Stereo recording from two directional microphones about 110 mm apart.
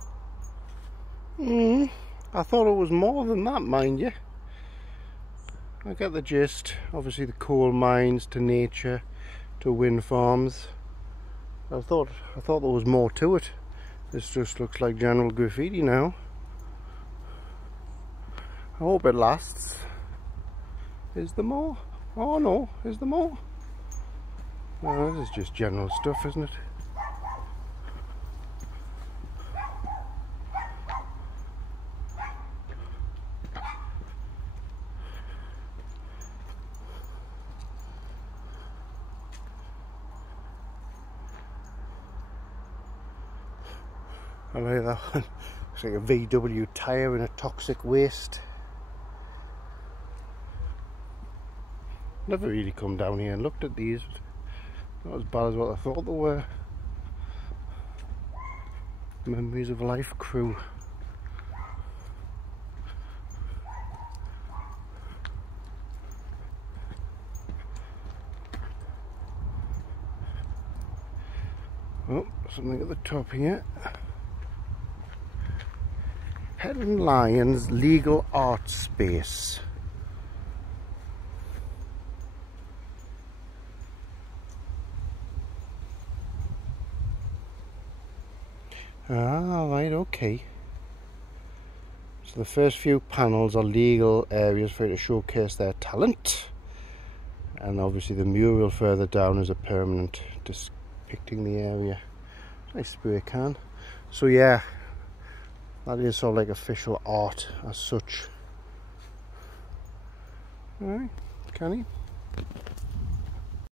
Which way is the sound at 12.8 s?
35° right (ahead or behind).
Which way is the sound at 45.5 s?
30° right (ahead or behind).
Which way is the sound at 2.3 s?
25° right (ahead or behind).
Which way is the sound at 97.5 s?
90° right.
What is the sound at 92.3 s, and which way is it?
Speech, 65° right (ahead or behind).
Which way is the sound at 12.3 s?
20° right (ahead or behind).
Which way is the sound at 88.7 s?
70° right (ahead or behind).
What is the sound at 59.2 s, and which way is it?
Speech, 15° right (ahead or behind).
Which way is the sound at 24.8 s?
10° right (ahead or behind).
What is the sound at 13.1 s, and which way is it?
Speech, 15° right (ahead or behind).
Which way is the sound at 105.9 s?
35° right (ahead or behind).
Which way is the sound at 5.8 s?
10° right (ahead or behind).